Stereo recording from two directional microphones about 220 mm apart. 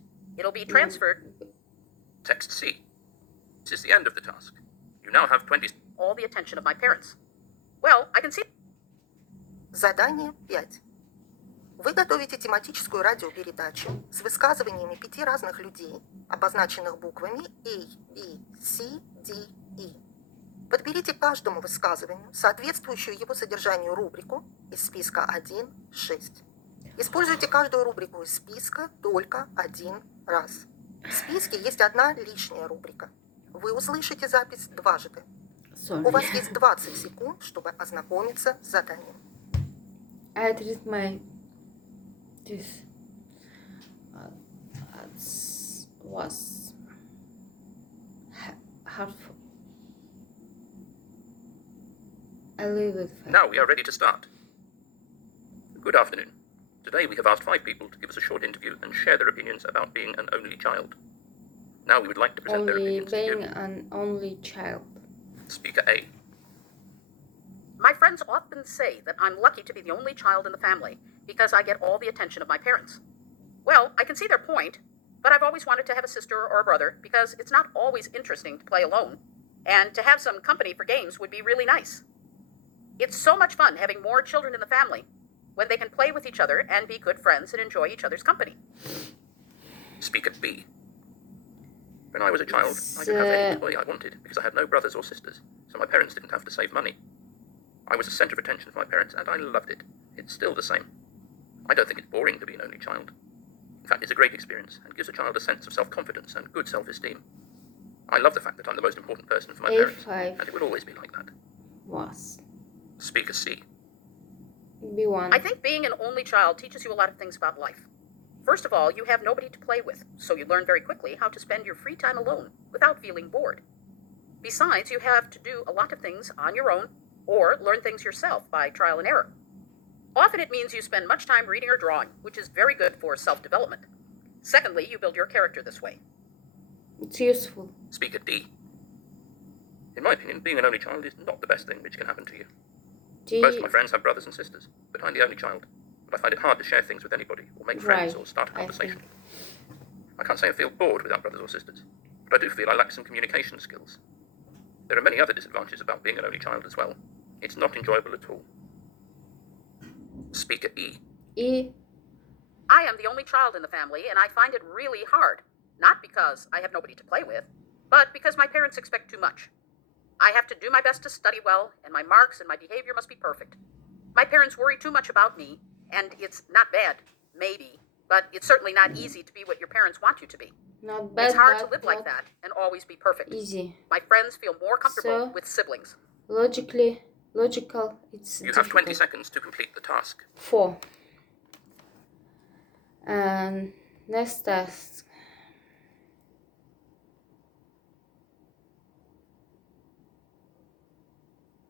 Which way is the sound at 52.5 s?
5° right (ahead or behind).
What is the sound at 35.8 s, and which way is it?
A woman's voice, 5° right (ahead or behind).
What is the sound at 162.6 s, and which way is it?
A woman's voice, 40° left (ahead or behind).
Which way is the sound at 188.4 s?
40° left (ahead or behind).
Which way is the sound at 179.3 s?
40° left (ahead or behind).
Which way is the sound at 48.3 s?
5° right (ahead or behind).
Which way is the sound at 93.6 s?
40° left (ahead or behind).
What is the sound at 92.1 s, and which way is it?
Speech, 40° left (ahead or behind).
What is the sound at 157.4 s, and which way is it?
A woman's voice, 40° left (ahead or behind).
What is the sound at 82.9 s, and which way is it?
A woman's voice, 40° left (ahead or behind).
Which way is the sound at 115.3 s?
40° left (ahead or behind).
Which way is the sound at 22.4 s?
40° left (ahead or behind).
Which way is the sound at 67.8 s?
40° left (ahead or behind).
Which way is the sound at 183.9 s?
40° left (ahead or behind).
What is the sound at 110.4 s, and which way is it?
Speech, 40° left (ahead or behind).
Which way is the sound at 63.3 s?
5° right (ahead or behind).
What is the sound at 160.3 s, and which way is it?
A woman's voice, 40° left (ahead or behind).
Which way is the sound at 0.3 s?
40° left (ahead or behind).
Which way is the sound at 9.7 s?
40° left (ahead or behind).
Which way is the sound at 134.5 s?
40° left (ahead or behind).